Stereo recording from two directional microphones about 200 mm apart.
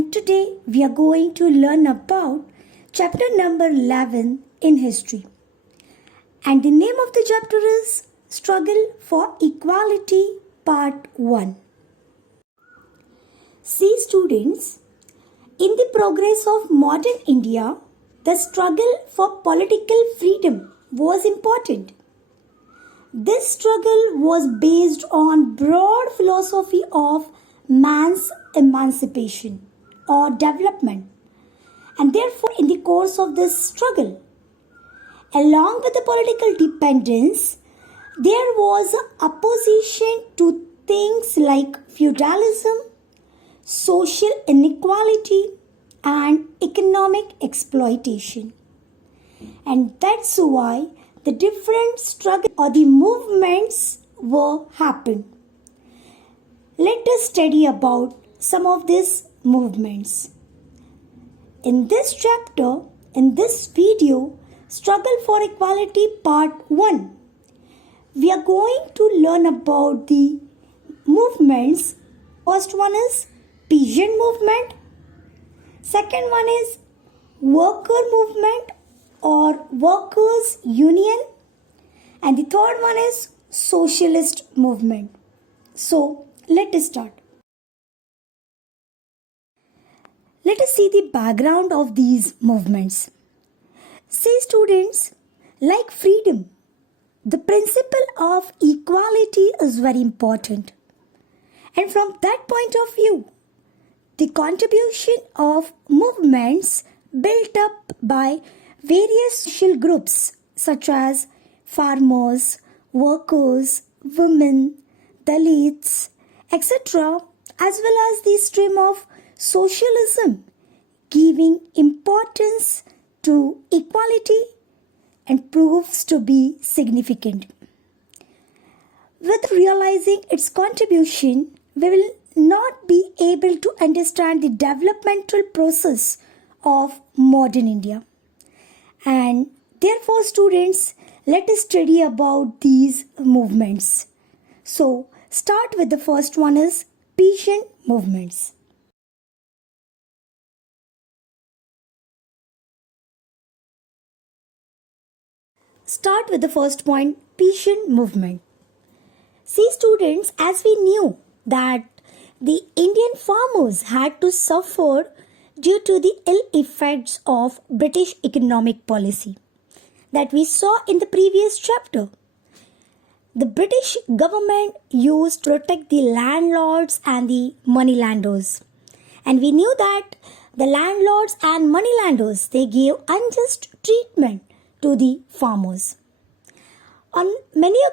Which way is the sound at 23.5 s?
30° right (ahead or behind).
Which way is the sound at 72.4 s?
35° right (ahead or behind).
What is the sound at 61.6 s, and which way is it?
A woman's voice, 30° right (ahead or behind).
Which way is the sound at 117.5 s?
45° right (ahead or behind).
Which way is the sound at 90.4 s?
40° right (ahead or behind).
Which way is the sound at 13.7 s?
25° right (ahead or behind).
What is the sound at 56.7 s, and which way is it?
A woman's voice, 35° right (ahead or behind).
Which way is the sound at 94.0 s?
45° right (ahead or behind).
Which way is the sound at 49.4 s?
30° right (ahead or behind).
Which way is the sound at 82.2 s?
40° right (ahead or behind).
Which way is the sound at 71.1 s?
30° right (ahead or behind).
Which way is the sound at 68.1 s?
30° right (ahead or behind).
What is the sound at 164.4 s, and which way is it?
Speech, 30° right (ahead or behind).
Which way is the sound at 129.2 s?
45° right (ahead or behind).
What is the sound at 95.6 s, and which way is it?
Speech, 45° right (ahead or behind).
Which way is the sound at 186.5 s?
40° right (ahead or behind).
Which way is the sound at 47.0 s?
30° right (ahead or behind).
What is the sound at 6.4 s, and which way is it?
A woman's voice, 45° right (ahead or behind).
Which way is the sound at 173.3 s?
35° right (ahead or behind).